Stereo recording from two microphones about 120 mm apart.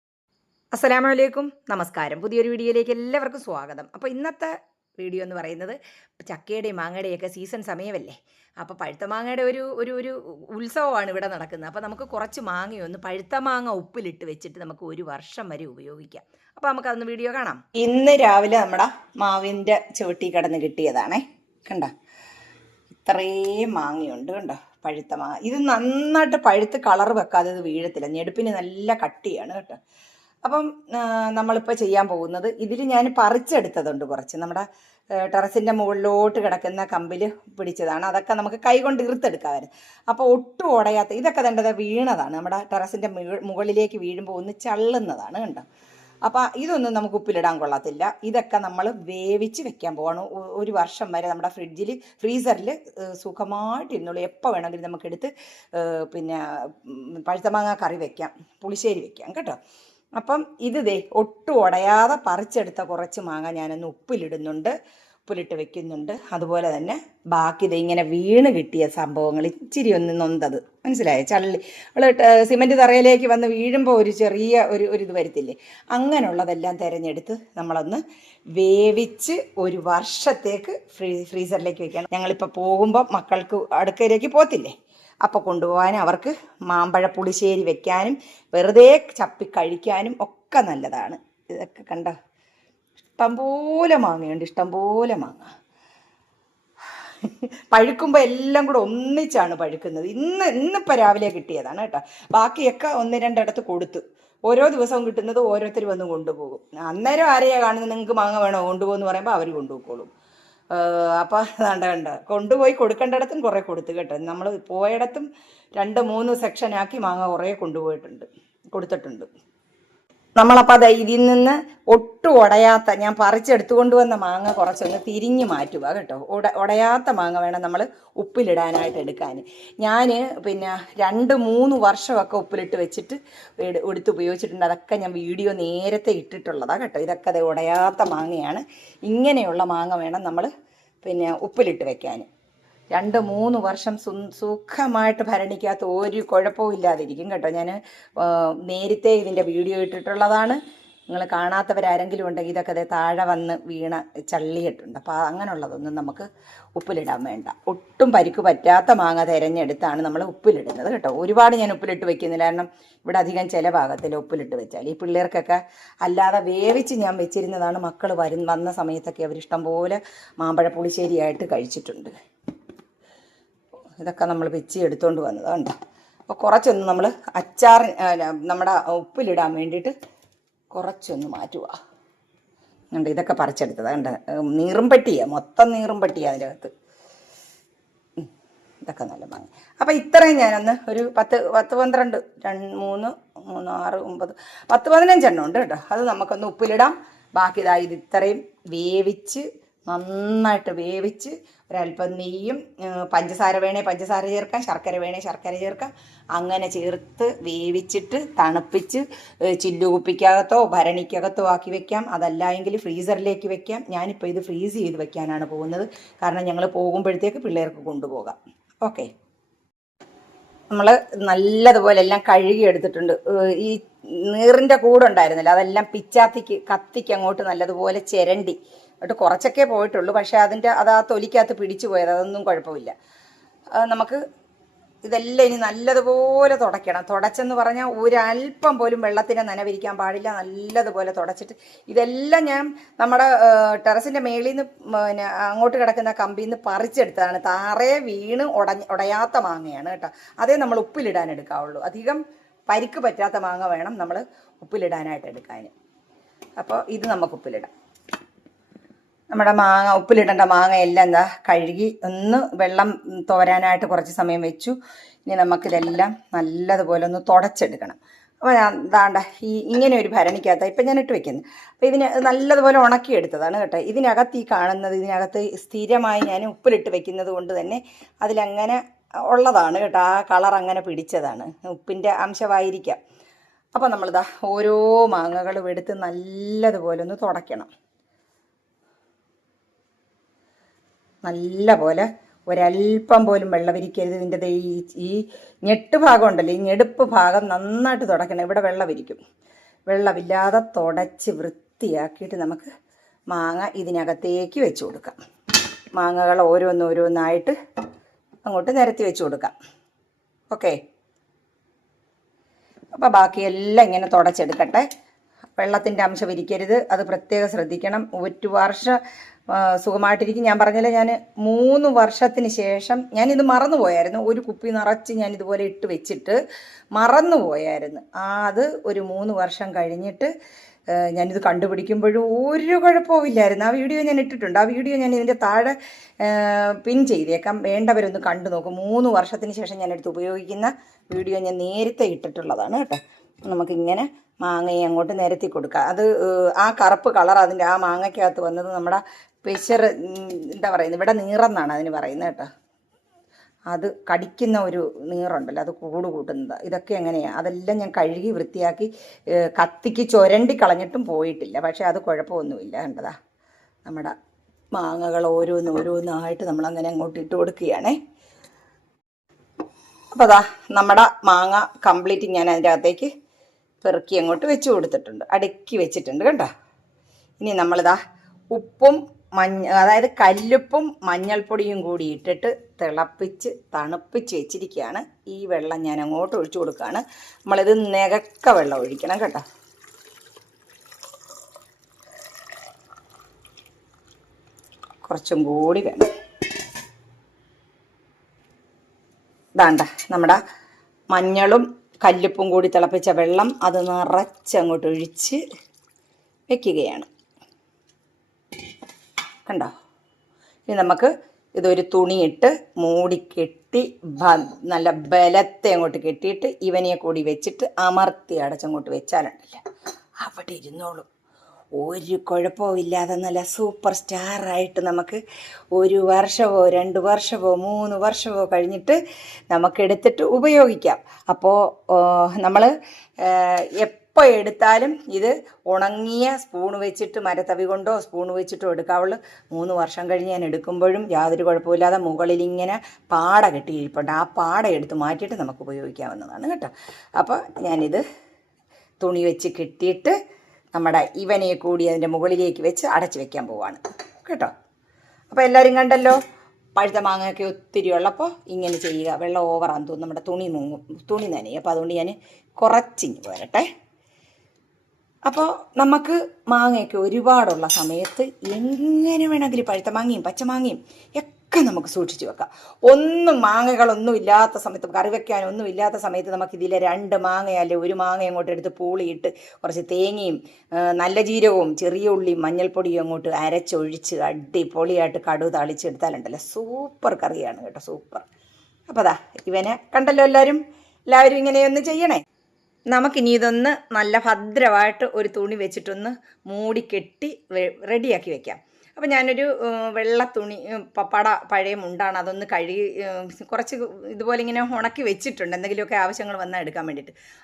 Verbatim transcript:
അസ്സലാമു അലൈക്കും, നമസ്കാരം. പുതിയൊരു വീഡിയോയിലേക്ക് എല്ലാവർക്കും സ്വാഗതം. അപ്പോൾ ഇന്നത്തെ വീഡിയോ എന്ന് പറയുന്നത് ചക്കയുടെയും മാങ്ങയുടെയൊക്കെ സീസൺ സമയമല്ലേ. അപ്പോൾ പഴുത്ത മാങ്ങയുടെ ഒരു ഒരു ഒരു ഉത്സവമാണ് ഇവിടെ നടക്കുന്നത്. അപ്പോൾ നമുക്ക് കുറച്ച് മാങ്ങയൊന്ന് പഴുത്ത മാങ്ങ ഉപ്പിലിട്ട് വെച്ചിട്ട് നമുക്ക് ഒരു വർഷം വരെ ഉപയോഗിക്കാം. അപ്പോൾ നമുക്കതൊന്ന് വീഡിയോ കാണാം. ഇന്ന് രാവിലെ നമ്മുടെ മാവിൻ്റെ ചുവട്ടി കിടന്ന് കിട്ടിയതാണേ. കണ്ടോ, ഇത്രയും മാങ്ങയുണ്ട്. കണ്ടോ, പഴുത്ത മാങ്ങ. ഇത് നന്നായിട്ട് പഴുത്ത് കളർ വെക്കാതെ ഇത് വീഴത്തില്ല. ഞെടുപ്പിന് നല്ല കട്ടിയാണ് കേട്ടോ. അപ്പം നമ്മളിപ്പോൾ ചെയ്യാൻ പോകുന്നത്, ഇതിൽ ഞാൻ പറിച്ചെടുത്തതുണ്ട് കുറച്ച്. നമ്മുടെ ടെറസിൻ്റെ മുകളിലോട്ട് കിടക്കുന്ന കമ്പിൽ പിടിച്ചതാണ്. അതൊക്കെ നമുക്ക് കൈകൊണ്ട് ഇറുത്തെടുക്കാമായിരുന്നു. അപ്പോൾ ഒട്ടും ഉടയാത്ത ഇതൊക്കെ വേണ്ടത് വീണതാണ്. നമ്മുടെ ടെറസിൻ്റെ മുകളിലേക്ക് വീഴുമ്പോൾ ഒന്ന് ചള്ളുന്നതാണ് കണ്ടോ. അപ്പോൾ ഇതൊന്നും നമുക്ക് ഉപ്പിലിടാൻ കൊള്ളത്തില്ല. ഇതൊക്കെ നമ്മൾ വേവിച്ച് വെക്കാൻ പോവാണ്. ഒരു വർഷം വരെ നമ്മുടെ ഫ്രിഡ്ജിൽ ഫ്രീസറിൽ സുഖമായിട്ടിരുന്നുള്ളൂ. എപ്പോൾ വേണമെങ്കിലും നമുക്കെടുത്ത് പിന്നെ പഴുത്ത മാങ്ങ കറി വെക്കാം, പുളിശ്ശേരി വെക്കാം കേട്ടോ. അപ്പം ഇത് ദേ ഒട്ടും ഉടയാതെ പറിച്ചെടുത്ത കുറച്ച് മാങ്ങ ഞാനൊന്ന് ഉപ്പിലിടുന്നുണ്ട്, ഉപ്പിലിട്ട് വെക്കുന്നുണ്ട്. അതുപോലെ തന്നെ ബാക്കി ഇത് ഇങ്ങനെ വീണ് കിട്ടിയ സംഭവങ്ങൾ ഇച്ചിരി ഒന്ന് നൊന്തത് മനസ്സിലായോ, ചള്ളി നമ്മൾ സിമെൻറ്റ് തറയിലേക്ക് വന്ന് വീഴുമ്പോൾ ഒരു ചെറിയ ഒരു ഒരു ഇത് വരത്തില്ലേ, അങ്ങനെയുള്ളതെല്ലാം തിരഞ്ഞെടുത്ത് നമ്മളൊന്ന് വേവിച്ച് ഒരു വർഷത്തേക്ക് ഫ്രീ ഫ്രീസറിലേക്ക് വെക്കണം. ഞങ്ങളിപ്പോൾ പോകുമ്പോൾ മക്കൾക്ക് അടുക്കളയിലേക്ക് പോകത്തില്ലേ, അപ്പോൾ കൊണ്ടുപോകാനും അവർക്ക് മാമ്പഴ പുളിശ്ശേരി വെക്കാനും വെറുതെ ചപ്പി കഴിക്കാനും ഒക്കെ നല്ലതാണ്. ഇതൊക്കെ കണ്ടോ, ഇഷ്ടംപോലെ മാങ്ങയുണ്ട്, ഇഷ്ടംപോലെ മാങ്ങ. പഴുക്കുമ്പോൾ എല്ലാം കൂടെ ഒന്നിച്ചാണ് പഴുക്കുന്നത്. ഇന്ന് ഇന്നിപ്പോൾ രാവിലെ കിട്ടിയതാണ് കേട്ടോ. ബാക്കിയൊക്കെ ഒന്ന് രണ്ടിടത്ത് കൊടുത്തു. ഓരോ ദിവസവും കിട്ടുന്നത് ഓരോരുത്തർ വന്ന് കൊണ്ടുപോകും. അന്നേരം ആരെയാണ് കാണുന്നത്, നിങ്ങൾക്ക് മാങ്ങ വേണോ കൊണ്ടുപോകുമെന്ന് പറയുമ്പോൾ അവർ കൊണ്ടുപോയിക്കോളും. അപ്പോൾ വേണ്ട വേണ്ട കൊണ്ടുപോയി കൊടുക്കേണ്ടിടത്തും കുറേ കൊടുത്തു കേട്ടോ. നമ്മൾ പോയിടത്തും രണ്ട് മൂന്ന് സെക്ഷനാക്കി മാങ്ങ കുറേ കൊണ്ടുപോയിട്ടുണ്ട്, കൊടുത്തിട്ടുണ്ട്. നമ്മളപ്പോൾ അത് ഇതിൽ നിന്ന് ഒട്ടും ഉടയാത്ത ഞാൻ പറിച്ചെടുത്തു കൊണ്ടുവന്ന മാങ്ങ കുറച്ചൊന്ന് തിരിഞ്ഞ് മാറ്റുക കേട്ടോ. ഉട ഉടയാത്ത മാങ്ങ വേണം നമ്മൾ ഉപ്പിലിടാനായിട്ട് എടുക്കാൻ. ഞാൻ പിന്നെ രണ്ട് മൂന്ന് വർഷമൊക്കെ ഉപ്പിലിട്ട് വെച്ചിട്ട് എടുത്ത് ഉപയോഗിച്ചിട്ടുണ്ട്. അതൊക്കെ ഞാൻ വീഡിയോ നേരത്തെ ഇട്ടിട്ടുള്ളതാണ് കേട്ടോ. ഇതൊക്കെ അത് ഉടയാത്ത മാങ്ങയാണ്. ഇങ്ങനെയുള്ള മാങ്ങ വേണം നമ്മൾ പിന്നെ ഉപ്പിലിട്ട് വെക്കാൻ. രണ്ട് മൂന്ന് വർഷം സു സുഖമായിട്ട് ഭരണിക്കാത്ത ഒരു കുഴപ്പവും ഇല്ലാതിരിക്കും കേട്ടോ. ഞാൻ നേരത്തെ ഇതിൻ്റെ വീഡിയോ ഇട്ടിട്ടുള്ളതാണ്. നിങ്ങൾ കാണാത്തവരാരെങ്കിലും ഉണ്ടെങ്കിൽ ഇതൊക്കെ അതേ താഴെ വന്ന് വീണ ചള്ളിയിട്ടുണ്ട്. അപ്പോൾ അങ്ങനെയുള്ളതൊന്നും നമുക്ക് ഉപ്പിലിടാൻ വേണ്ട. ഒട്ടും പരിക്ക് പറ്റാത്ത മാങ്ങ തിരഞ്ഞെടുത്താണ് നമ്മൾ ഉപ്പിലിടുന്നത് കേട്ടോ. ഒരുപാട് ഞാൻ ഉപ്പിലിട്ട് വെക്കുന്നില്ല, കാരണം ഇവിടെ അധികം ചിലവാകത്തില്ല ഉപ്പിലിട്ട് വെച്ചാൽ. ഈ പിള്ളേർക്കൊക്കെ അല്ലാതെ വേവിച്ച് ഞാൻ വെച്ചിരുന്നതാണ്. മക്കൾ വരും വന്ന സമയത്തൊക്കെ അവർ ഇഷ്ടംപോലെ മാമ്പഴ പുളിശ്ശേരിയായിട്ട് കഴിച്ചിട്ടുണ്ട്. ഇതൊക്കെ നമ്മൾ വെച്ച് എടുത്തുകൊണ്ട് വന്നത് കണ്ടോ. അപ്പോൾ കുറച്ചൊന്ന് നമ്മൾ അച്ചാർ നമ്മുടെ ഉപ്പിലിടാൻ വേണ്ടിയിട്ട് കുറച്ചൊന്ന് മാറ്റുക. കണ്ടോ, ഇതൊക്കെ പറിച്ചെടുത്തത് കണ്ടോ. നീറും പെട്ടിയാണ്, മൊത്തം നീറും പെട്ടിയാണ് അതിനകത്ത്. ഇതൊക്കെ നല്ല മാങ്ങ. അപ്പോൾ ഇത്രയും ഞാനൊന്ന് ഒരു പത്ത് പത്ത് പന്ത്രണ്ട് രണ്ട് മൂന്ന് മൂന്ന് ആറ് ഒമ്പത് പത്ത് പതിനഞ്ചെണ്ണം ഉണ്ട് കേട്ടോ. അത് നമുക്കൊന്ന് ഉപ്പിലിടാം. ബാക്കി ഇതാ ഇത് ഇത്രയും വേവിച്ച് നന്നായിട്ട് വേവിച്ച് ഒരല്പം നെയ്യും പഞ്ചസാര വേണേ പഞ്ചസാര ചേർക്കാം, ശർക്കര വേണേ ശർക്കര ചേർക്കാം. അങ്ങനെ ചേർത്ത് വേവിച്ചിട്ട് തണുപ്പിച്ച് ചില്ലുകുപ്പിക്കകത്തോ ഭരണിക്കകത്തോ ആക്കി വെക്കാം. അതല്ല എങ്കിൽ ഫ്രീസറിലേക്ക് വെക്കാം. ഞാനിപ്പോൾ ഇത് ഫ്രീസ് ചെയ്ത് വെക്കാനാണ് പോകുന്നത്, കാരണം ഞങ്ങൾ പോകുമ്പോഴത്തേക്ക് പിള്ളേർക്ക് കൊണ്ടുപോകാം. ഓക്കെ, നമ്മൾ നല്ലതുപോലെ എല്ലാം കഴുകി എടുത്തിട്ടുണ്ട്. ഈ നീറിൻ്റെ കൂടെ ഉണ്ടായിരുന്നില്ല, അതെല്ലാം പിച്ചാത്തിക്ക് കത്തിക്ക് അങ്ങോട്ട് നല്ലതുപോലെ ചിരണ്ടി എന്നിട്ട് കുറച്ചൊക്കെ പോയിട്ടുള്ളൂ. പക്ഷേ അതിൻ്റെ അത് ആ തൊലിക്കകത്ത് പിടിച്ചു പോയത്, അതൊന്നും കുഴപ്പമില്ല. നമുക്ക് ഇതെല്ലാം ഇനി നല്ലതുപോലെ തുടയ്ക്കണം. തുടച്ചെന്ന് പറഞ്ഞാൽ ഒരല്പം പോലും വെള്ളത്തിനെ നനവിരിക്കാൻ പാടില്ല. നല്ലതുപോലെ തുടച്ചിട്ട് ഇതെല്ലാം ഞാൻ നമ്മുടെ ടെറസിൻ്റെ മേളിൽ നിന്ന് പിന്നെ അങ്ങോട്ട് കിടക്കുന്ന കമ്പിയിൽ നിന്ന് പറിച്ചെടുത്തതാണ്. താറേ വീണ് ഉടഞ്ഞ ഉടയാത്ത മാങ്ങയാണ് കേട്ടോ. അതേ നമ്മൾ ഉപ്പിലിടാൻ എടുക്കാവുള്ളൂ. അധികം പരിക്ക് പറ്റാത്ത മാങ്ങ വേണം നമ്മൾ ഉപ്പിലിടാനായിട്ട് എടുക്കാൻ. അപ്പോൾ ഇത് നമുക്ക് ഉപ്പിലിടാം. നമ്മുടെ മാങ്ങ ഉപ്പിലിടേണ്ട മാങ്ങ എല്ലാം എന്താ കഴുകി ഒന്ന് വെള്ളം തോരാനായിട്ട് കുറച്ച് സമയം വെച്ചു. ഇനി നമുക്കിതെല്ലാം നല്ലതുപോലെ ഒന്ന് തുടച്ചെടുക്കണം. അപ്പോൾ ഞാൻ എന്താണ്ട ഈ ഇങ്ങനെ ഒരു ഭരണിക്കകത്താണ് ഇപ്പം ഞാൻ ഇട്ട് വെക്കുന്നത്. അപ്പോൾ ഇതിന് നല്ലതുപോലെ ഉണക്കിയെടുത്തതാണ് കേട്ടോ. ഇതിനകത്ത് ഈ കാണുന്നത് ഇതിനകത്ത് സ്ഥിരമായി ഞാൻ ഉപ്പിലിട്ട് വെക്കുന്നത് കൊണ്ട് തന്നെ അതിലങ്ങനെ ഉള്ളതാണ് കേട്ടോ. ആ കളർ അങ്ങനെ പിടിച്ചതാണ്, ഉപ്പിൻ്റെ അംശമായിരിക്കാം. അപ്പോൾ നമ്മളിതാ ഓരോ മാങ്ങകളും എടുത്ത് നല്ലതുപോലെ ഒന്ന് തുടയ്ക്കണം. നല്ല പോലെ ഒരൽപ്പം പോലും വെള്ളമിരിക്കരുത്. ഇതിൻ്റെ ഈ ഈ ഞെട്ട് ഭാഗം ഉണ്ടല്ലോ, ഈ ഞെടുപ്പ് ഭാഗം നന്നായിട്ട് തുടയ്ക്കണം. ഇവിടെ വെള്ളമിരിക്കും. വെള്ളമില്ലാതെ തുടച്ച് വൃത്തിയാക്കിയിട്ട് നമുക്ക് മാങ്ങ ഇതിനകത്തേക്ക് വെച്ച് കൊടുക്കാം. മാങ്ങകൾ ഓരോന്നോരോന്നായിട്ട് അങ്ങോട്ട് നിരത്തി വെച്ച് കൊടുക്കാം. ഓക്കെ, അപ്പോൾ ബാക്കിയെല്ലാം ഇങ്ങനെ തുടച്ചെടുക്കട്ടെ. വെള്ളത്തിൻ്റെ അംശം ഇരിക്കരുത്, അത് പ്രത്യേകം ശ്രദ്ധിക്കണം. ഒരു വർഷം സുഖമായിട്ടിരിക്കും. ഞാൻ പറഞ്ഞില്ല, ഞാൻ മൂന്ന് വർഷത്തിന് ശേഷം ഞാനിത് മറന്നുപോയായിരുന്നു. ഒരു കുപ്പി നിറച്ച് ഞാനിതുപോലെ ഇട്ട് വെച്ചിട്ട് മറന്നുപോയായിരുന്നു. ആ അത് ഒരു മൂന്ന് വർഷം കഴിഞ്ഞിട്ട് ഞാനിത് കണ്ടുപിടിക്കുമ്പോഴും ഒരു കുഴപ്പമില്ലായിരുന്നു. ആ വീഡിയോ ഞാൻ ഇട്ടിട്ടുണ്ട്. ആ വീഡിയോ ഞാൻ ഇതിൻ്റെ താഴെ പിൻ ചെയ്തേക്കാം, വേണ്ടവരൊന്ന് കണ്ടു നോക്കും. മൂന്ന് വർഷത്തിന് ശേഷം ഞാനെടുത്ത് ഉപയോഗിക്കുന്ന വീഡിയോ ഞാൻ നേരത്തെ ഇട്ടിട്ടുള്ളതാണ് കേട്ടോ. നമുക്കിങ്ങനെ മാങ്ങയെ അങ്ങോട്ട് നിരത്തി കൊടുക്കുക. അത് ആ കറുപ്പ് കളർ അതിൻ്റെ ആ മാങ്ങയ്ക്കകത്ത് വന്നത് നമ്മുടെ പെശർ എന്താ പറയുന്നത്, ഇവിടെ നീറെന്നാണ് അതിന് പറയുന്നത് കേട്ടോ. അത് കടിക്കുന്ന ഒരു നീറുണ്ടല്ലോ, അത് കൂട് കൂട്ടുന്നത്. ഇതൊക്കെ എങ്ങനെയാണ്, അതെല്ലാം ഞാൻ കഴുകി വൃത്തിയാക്കി കത്തിക്ക് ചുരണ്ടി കളഞ്ഞിട്ടും പോയിട്ടില്ല. പക്ഷേ അത് കുഴപ്പമൊന്നുമില്ല. കണ്ടതാ നമ്മുടെ മാങ്ങകൾ ഓരോന്ന് ഓരോന്നായിട്ട് നമ്മളങ്ങനെ അങ്ങോട്ട് ഇട്ട് കൊടുക്കുകയാണേ. അപ്പോൾ അതാ നമ്മുടെ മാങ്ങ കംപ്ലീറ്റ് ഞാൻ അതിൻ്റെ അകത്തേക്ക് പെറുക്കി അങ്ങോട്ട് വെച്ച് കൊടുത്തിട്ടുണ്ട്, അടുക്കി വെച്ചിട്ടുണ്ട് കേട്ടോ. ഇനി നമ്മളിതാ ഉപ്പും മഞ്ഞ അതായത് കല്ലുപ്പും മഞ്ഞൾപ്പൊടിയും കൂടി ഇട്ടിട്ട് തിളപ്പിച്ച് തണുപ്പിച്ച് വെച്ചിരിക്കുകയാണ്. ഈ വെള്ളം ഞാൻ അങ്ങോട്ട് ഒഴിച്ചു കൊടുക്കുകയാണ്. നമ്മളിത് നികക്ക വെള്ളം ഒഴിക്കണം കേട്ടോ. കുറച്ചും കൂടി വേണം. ഇതാണ്ട നമ്മുടെ മഞ്ഞളും കല്ലുപ്പും കൂടി തിളപ്പിച്ച വെള്ളം അത് നിറച്ചങ്ങോട്ട് ഒഴിച്ച് വെക്കുകയാണ്. കണ്ടോ? ഇനി നമുക്ക് ഇതൊരു തുണിയിട്ട് മൂടി കെട്ടി നല്ല ബലത്തെ അങ്ങോട്ട് കെട്ടിയിട്ട് ഇവനെ കൂടി വെച്ചിട്ട് അമർത്തി അടച്ചങ്ങോട്ട് വെച്ചാലുണ്ടല്ല അവിടെ ഇരുന്നോളും. ഒരു കുഴപ്പമില്ലാതെ നല്ല സൂപ്പർ സ്റ്റാറായിട്ട് നമുക്ക് ഒരു വർഷമോ രണ്ട് വർഷമോ മൂന്ന് വർഷമോ കഴിഞ്ഞിട്ട് നമുക്കെടുത്തിട്ട് ഉപയോഗിക്കാം. അപ്പോൾ നമ്മൾ എപ്പോൾ എടുത്താലും ഇത് ഉണങ്ങിയ സ്പൂൺ വെച്ചിട്ട് മരത്തവി കൊണ്ടോ സ്പൂൺ വെച്ചിട്ടോ എടുക്കാവുള്ളൂ. മൂന്ന് വർഷം കഴിഞ്ഞ് ഞാൻ എടുക്കുമ്പോഴും യാതൊരു കുഴപ്പമില്ലാതെ മുകളിലിങ്ങനെ പാട കെട്ടി ഇരിപ്പുണ്ട്. ആ പാട എടുത്ത് മാറ്റിയിട്ട് നമുക്ക് ഉപയോഗിക്കാവുന്നതാണ് കേട്ടോ. അപ്പോൾ ഞാനിത് തുണി വെച്ച് കെട്ടിയിട്ട് നമ്മുടെ ഇവനെ കൂടി അതിൻ്റെ മുകളിലേക്ക് വെച്ച് അടച്ച് വെക്കാൻ പോവാണ് കേട്ടോ. അപ്പോൾ എല്ലാവരും കണ്ടല്ലോ, പഴുത്ത മാങ്ങയൊക്കെ ഒത്തിരി ഉള്ളപ്പോൾ ഇങ്ങനെ ചെയ്യുക. വെള്ളം ഓവറാന്ന് തോന്നുന്നു, നമ്മുടെ തുണി മുങ്ങും, തുണി നനയും. അപ്പോൾ അതുകൊണ്ട് ഞാൻ കുറച്ചിങ്ങ് പോരട്ടെ. അപ്പോൾ നമുക്ക് മാങ്ങയൊക്കെ ഒരുപാടുള്ള സമയത്ത് എങ്ങനെ വേണമെങ്കിലും പഴുത്ത മാങ്ങയും പച്ചമാങ്ങയും ഒക്കെ നമുക്ക് സൂക്ഷിച്ച് വെക്കാം. ഒന്നും മാങ്ങകളൊന്നും ഇല്ലാത്ത സമയത്ത്, കറി വെക്കാനൊന്നും ഇല്ലാത്ത സമയത്ത് നമുക്കിതിലെ രണ്ട് മാങ്ങയല്ലേ ഒരു മാങ്ങ അങ്ങോട്ട് എടുത്ത് പൂളിയിട്ട് കുറച്ച് തേങ്ങയും നല്ല ജീരകവും ചെറിയ ഉള്ളിയും മഞ്ഞൾപ്പൊടിയും അങ്ങോട്ട് അരച്ചൊഴിച്ച് അടിപൊളിയായിട്ട് കടുക് താളിച്ചെടുത്താലുണ്ടല്ലോ സൂപ്പർ കറിയാണ് കേട്ടോ, സൂപ്പർ. അപ്പോൾ അതാ ഇവനെ കണ്ടല്ലോ എല്ലാവരും, എല്ലാവരും ഇങ്ങനെയൊന്ന് ചെയ്യണേ. നമുക്കിനി ഇതൊന്ന് നല്ല ഭദ്രമായിട്ട് ഒരു തുണി വെച്ചിട്ടൊന്ന് മൂടി കെട്ടി റെഡിയാക്കി വെക്കാം. അപ്പോൾ ഞാനൊരു വെള്ള തുണി പപ്പട പഴയ മുണ്ടാണ്, അതൊന്ന് കഴുകി കുറച്ച് ഇതുപോലെ ഇങ്ങനെ ഉണക്കി വെച്ചിട്ടുണ്ട്, എന്തെങ്കിലുമൊക്കെ ആവശ്യങ്ങൾ വന്നാൽ എടുക്കാൻ വേണ്ടിയിട്ട്.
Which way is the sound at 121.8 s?
5° left (ahead or behind).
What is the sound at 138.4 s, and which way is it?
A woman's voice, 5° right (ahead or behind).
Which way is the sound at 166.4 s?
30° left (ahead or behind).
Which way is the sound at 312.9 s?
Centre (ahead or behind).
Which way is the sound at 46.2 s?
Centre (ahead or behind).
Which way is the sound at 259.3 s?
Centre (ahead or behind).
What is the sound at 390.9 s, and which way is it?
Water, 20° left (ahead or behind).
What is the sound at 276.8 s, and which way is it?
A woman's voice, centre (ahead or behind).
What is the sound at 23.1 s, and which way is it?
A woman's voice, centre (ahead or behind).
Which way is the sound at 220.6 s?
Centre (ahead or behind).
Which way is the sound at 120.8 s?
15° left (ahead or behind).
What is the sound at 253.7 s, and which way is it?
A woman's voice, centre (ahead or behind).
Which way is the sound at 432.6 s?
5° right (ahead or behind).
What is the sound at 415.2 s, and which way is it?
Speech, centre (ahead or behind).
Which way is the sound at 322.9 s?
Centre (ahead or behind).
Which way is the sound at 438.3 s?
Centre (ahead or behind).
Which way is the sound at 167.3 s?
15° left (ahead or behind).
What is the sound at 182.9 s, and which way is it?
Speech, centre (ahead or behind).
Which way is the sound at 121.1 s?
30° left (ahead or behind).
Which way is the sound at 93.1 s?
Centre (ahead or behind).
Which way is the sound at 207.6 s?
Centre (ahead or behind).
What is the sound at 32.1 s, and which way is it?
A woman's voice, 10° left (ahead or behind).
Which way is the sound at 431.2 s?
10° left (ahead or behind).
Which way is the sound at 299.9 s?
10° left (ahead or behind).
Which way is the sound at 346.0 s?
5° right (ahead or behind).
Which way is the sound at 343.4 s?
25° left (ahead or behind).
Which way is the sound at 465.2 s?
15° right (ahead or behind).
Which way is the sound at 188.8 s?
5° right (ahead or behind).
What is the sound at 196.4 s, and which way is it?
Speech, 20° right (ahead or behind).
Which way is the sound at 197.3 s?
5° right (ahead or behind).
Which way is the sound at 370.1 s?
5° left (ahead or behind).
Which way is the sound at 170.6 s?
15° left (ahead or behind).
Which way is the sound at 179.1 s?
20° right (ahead or behind).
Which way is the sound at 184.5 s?
Centre (ahead or behind).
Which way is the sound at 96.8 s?
Centre (ahead or behind).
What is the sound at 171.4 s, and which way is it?
Speech, 15° right (ahead or behind).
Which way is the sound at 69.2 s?
5° left (ahead or behind).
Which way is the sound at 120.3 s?
Centre (ahead or behind).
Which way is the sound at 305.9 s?
15° left (ahead or behind).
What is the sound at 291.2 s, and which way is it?
A woman's voice, 10° left (ahead or behind).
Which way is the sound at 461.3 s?
5° right (ahead or behind).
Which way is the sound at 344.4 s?
5° left (ahead or behind).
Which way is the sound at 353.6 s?
5° left (ahead or behind).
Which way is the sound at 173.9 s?
Centre (ahead or behind).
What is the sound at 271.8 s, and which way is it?
A woman's voice, 15° right (ahead or behind).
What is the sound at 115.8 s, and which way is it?
A woman's voice, 10° right (ahead or behind).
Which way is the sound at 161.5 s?
5° left (ahead or behind).